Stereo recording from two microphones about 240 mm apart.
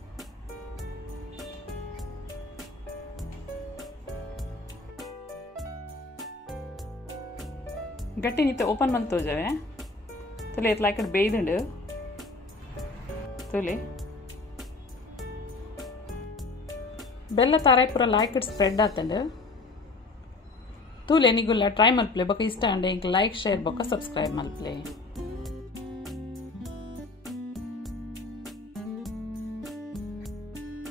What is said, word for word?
गट्टी नहीं तो ओपन मन तो जावे तो ले इतला इकड़ बेयदंड तो ले बेल्ल ताराय पूरा लाइक स्प्रेड आतंड तूले निगुल्ला ट्राई मल्पले बका इष्ट अंडे इंक लाइक शेयर बका सब्सक्राइब मल्पले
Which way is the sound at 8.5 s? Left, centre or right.
Centre.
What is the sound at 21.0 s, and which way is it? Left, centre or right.
A woman's voice, centre.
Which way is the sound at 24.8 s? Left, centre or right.
Centre.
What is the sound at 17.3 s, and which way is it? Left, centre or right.
A woman's voice, left.